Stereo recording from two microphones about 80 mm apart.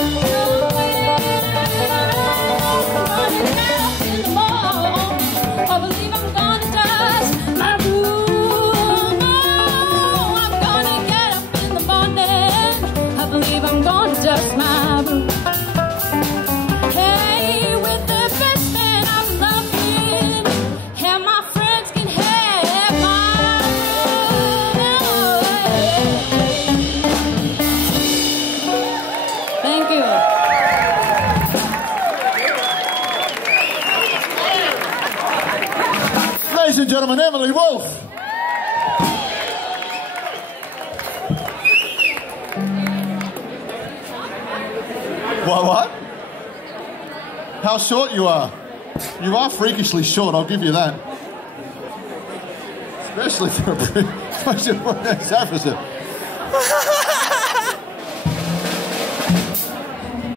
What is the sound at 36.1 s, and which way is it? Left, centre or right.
Music, left.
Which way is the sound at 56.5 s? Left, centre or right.
Centre.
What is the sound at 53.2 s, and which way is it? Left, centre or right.
A man's voice, left.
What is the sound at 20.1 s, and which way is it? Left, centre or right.
Music, left.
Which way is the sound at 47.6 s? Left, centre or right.
Left.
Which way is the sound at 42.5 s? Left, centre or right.
Right.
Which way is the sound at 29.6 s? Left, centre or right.
Left.